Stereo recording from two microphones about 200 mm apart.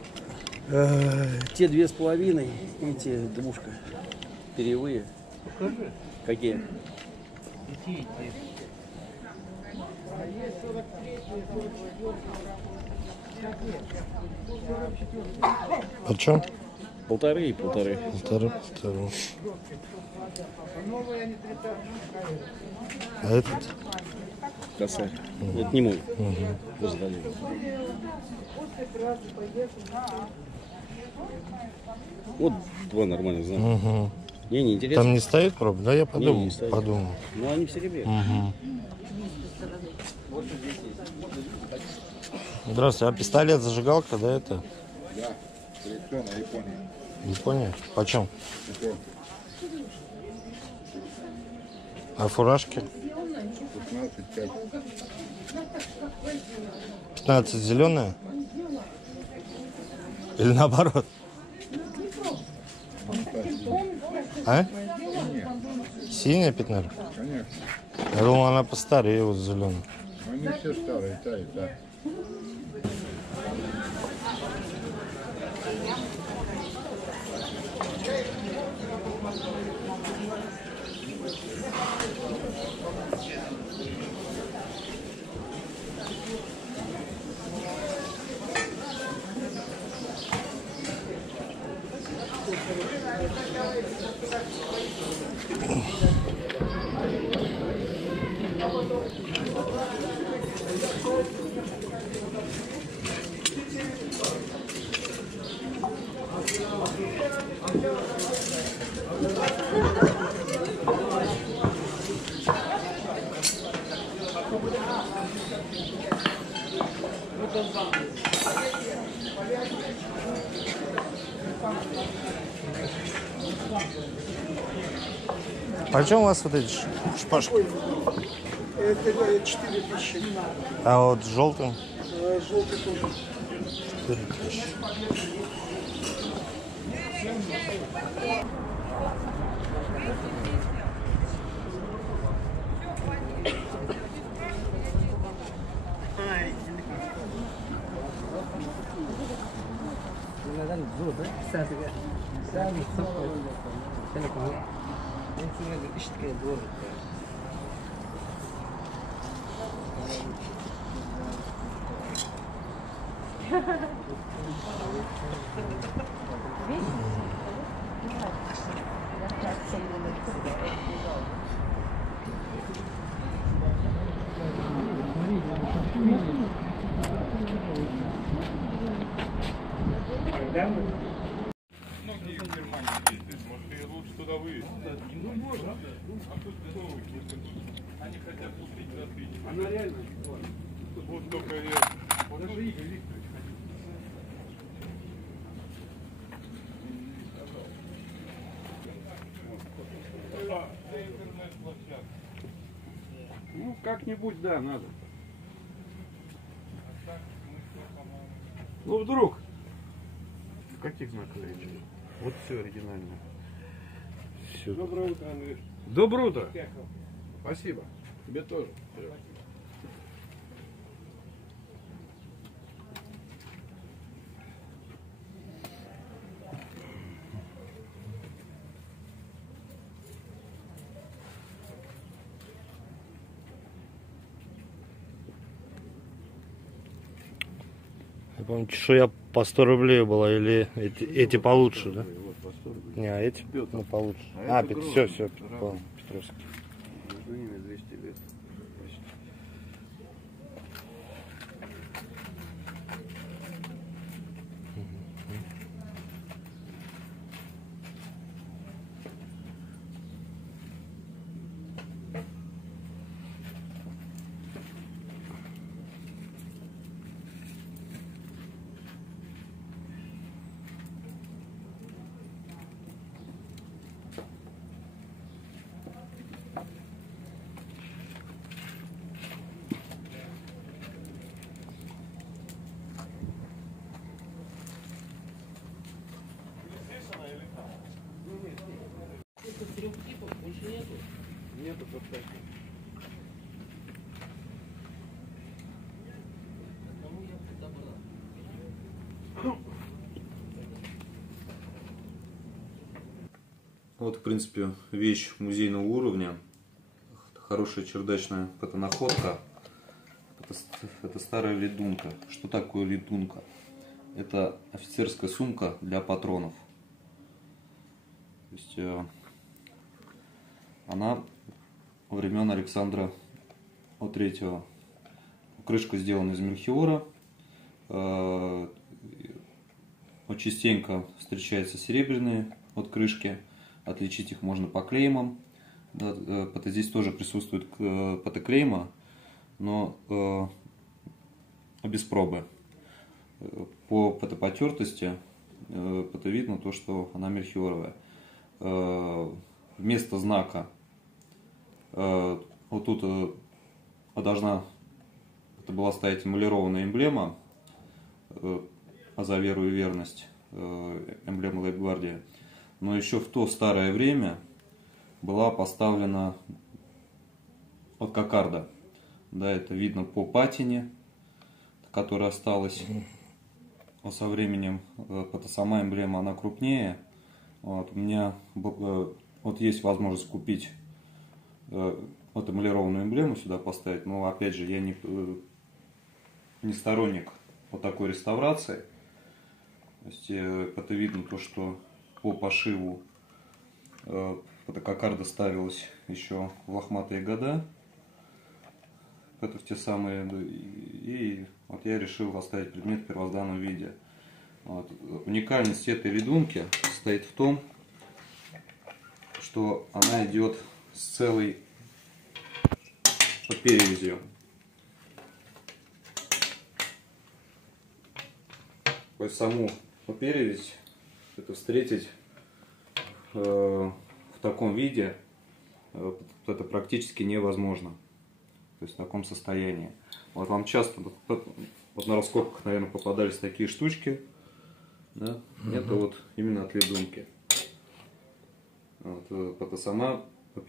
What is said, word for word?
Те две с половиной, эти двушка. Перьевые. Покажи. Какие? Эти, эти. Почем? Полторы и полторы. Полторы, полторы. А этот? Косарь. Угу. Это не мой. Угу. Вот два нормальных знака. Угу. Мне не интересно. Там не стоит пробы? Да, я подумал. Не, не подумал. Но они в серебре. Угу. Здравствуйте, а пистолет, зажигалка, да, это? Да, селекционная, Япония. Япония? Почем? Япония. А фуражки? пятнадцать пять. пятнадцать зеленая? Или наоборот? А? Синяя пятнадцать? Конечно. Я думал, она постарее, вот зеленая. Они все старые, та и та. Почем у вас вот эти шпажки? Это четыре тысячи. А вот желтым? Желтый тоже. четыре тысячи. Они хотят купить развитие. Она реально. Вот только я. Вот даже Игорь Викторович хотел. Да, интернет-площадка. Ну, как-нибудь, да, надо. Ну, вдруг. В каких знаках речи? Вот все оригинально. Все. Доброе утро, Андрей. Доброе утро. Спасибо. Тебе тоже. Я помню, чешуя по сто рублей была, или эти, эти получше, да? Не, а эти ну, получше. А, а Пет... все, все, Петровский. Между ними двести лет. Трех типов больше нету? Нету только. Кому я подобрал? Вот, в принципе, вещь музейного уровня. Хорошая чердачная фотонаходка. Это, это старая ледунка. Что такое ледунка? Это офицерская сумка для патронов. То есть, она во времен Александра третьего. Крышка сделана из мельхиора. Вот частенько встречаются серебряные вот крышки. Отличить их можно по клеймам. Здесь тоже присутствует патоклейма, но без пробы. По патопотертости видно то, что она мельхиоровая. Вместо знака вот тут должна это была стоять эмалированная эмблема за веру и верность, эмблема лейб-гвардии. Но еще в то старое время была поставлена вот кокарда. Да, это видно по патине, которая осталась. Но со временем это сама эмблема, она крупнее. Вот, у меня вот есть возможность купить вот эмалированную эмблему сюда поставить, но опять же я не, не сторонник вот такой реставрации. То есть, это видно то, что по пошиву эта кокарда ставилась еще в лохматые года. Это в те самые, и вот я решил оставить предмет в первозданном виде. Вот. Уникальность этой ледунки состоит в том, что она идет с целой под перевязью. То есть саму перевязь это встретить э, в таком виде э, это практически невозможно. То есть в таком состоянии. Вот вам часто вот на раскопках, наверное, попадались такие штучки. Да? Угу. Это вот именно от ледунки. Вот, это сама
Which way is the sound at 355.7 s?
30° right (ahead or behind).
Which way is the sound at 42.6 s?
Centre (ahead or behind).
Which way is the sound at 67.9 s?
Centre (ahead or behind).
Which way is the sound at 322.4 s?
25° right (ahead or behind).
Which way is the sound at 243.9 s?
Centre (ahead or behind).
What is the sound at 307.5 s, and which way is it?
Speech, 25° right (ahead or behind).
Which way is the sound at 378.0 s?
30° right (ahead or behind).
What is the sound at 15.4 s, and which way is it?
Speech, centre (ahead or behind).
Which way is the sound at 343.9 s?
30° right (ahead or behind).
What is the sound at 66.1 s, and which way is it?
Speech, centre (ahead or behind).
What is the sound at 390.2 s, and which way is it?
Speech, 35° right (ahead or behind).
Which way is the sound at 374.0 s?
30° right (ahead or behind).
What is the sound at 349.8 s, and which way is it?
Speech, 30° right (ahead or behind).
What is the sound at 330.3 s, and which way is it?
Speech, 30° right (ahead or behind).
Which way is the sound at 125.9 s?
Centre (ahead or behind).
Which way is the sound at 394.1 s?
35° right (ahead or behind).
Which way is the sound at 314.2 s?
30° right (ahead or behind).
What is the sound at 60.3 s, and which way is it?
Speech, centre (ahead or behind).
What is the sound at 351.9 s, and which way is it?
Speech, 30° right (ahead or behind).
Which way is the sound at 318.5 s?
25° right (ahead or behind).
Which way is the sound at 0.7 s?
Centre (ahead or behind).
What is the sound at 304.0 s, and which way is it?
Speech, 25° right (ahead or behind).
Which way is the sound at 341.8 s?
35° right (ahead or behind).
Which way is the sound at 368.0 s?
25° right (ahead or behind).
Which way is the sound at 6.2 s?
Centre (ahead or behind).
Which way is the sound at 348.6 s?
30° right (ahead or behind).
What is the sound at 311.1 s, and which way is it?
Speech, 15° right (ahead or behind).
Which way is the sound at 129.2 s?
Centre (ahead or behind).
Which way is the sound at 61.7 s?
Centre (ahead or behind).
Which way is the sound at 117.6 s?
Centre (ahead or behind).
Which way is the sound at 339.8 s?
40° right (ahead or behind).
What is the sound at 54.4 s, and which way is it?
Speech, centre (ahead or behind).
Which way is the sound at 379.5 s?
30° right (ahead or behind).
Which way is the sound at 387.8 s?
30° right (ahead or behind).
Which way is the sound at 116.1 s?
Centre (ahead or behind).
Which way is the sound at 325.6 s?
30° right (ahead or behind).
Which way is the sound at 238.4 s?
5° right (ahead or behind).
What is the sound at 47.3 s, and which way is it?
Speech, centre (ahead or behind).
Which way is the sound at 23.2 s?
Centre (ahead or behind).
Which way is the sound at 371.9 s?
30° right (ahead or behind).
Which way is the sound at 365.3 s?
30° right (ahead or behind).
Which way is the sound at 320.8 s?
25° right (ahead or behind).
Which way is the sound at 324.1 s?
25° right (ahead or behind).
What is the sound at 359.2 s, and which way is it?
Speech, 25° right (ahead or behind).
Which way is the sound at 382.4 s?
30° right (ahead or behind).